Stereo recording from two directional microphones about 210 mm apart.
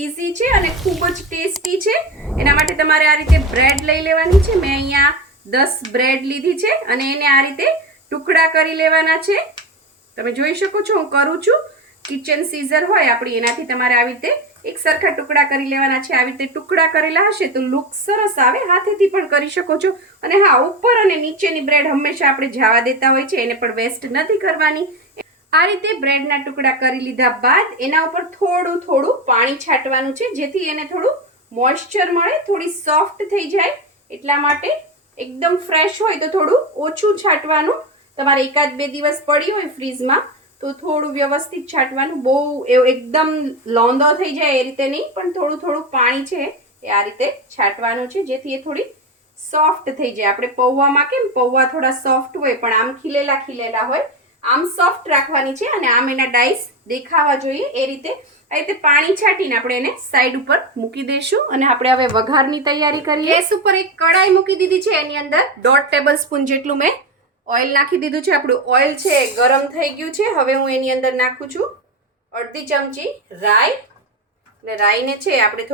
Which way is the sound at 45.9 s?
35° right (ahead or behind).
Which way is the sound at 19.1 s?
50° right (ahead or behind).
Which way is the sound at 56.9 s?
40° right (ahead or behind).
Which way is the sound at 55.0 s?
35° right (ahead or behind).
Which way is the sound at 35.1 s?
30° right (ahead or behind).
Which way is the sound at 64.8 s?
55° right (ahead or behind).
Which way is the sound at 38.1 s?
25° right (ahead or behind).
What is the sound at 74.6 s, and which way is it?
A woman's voice, 50° right (ahead or behind).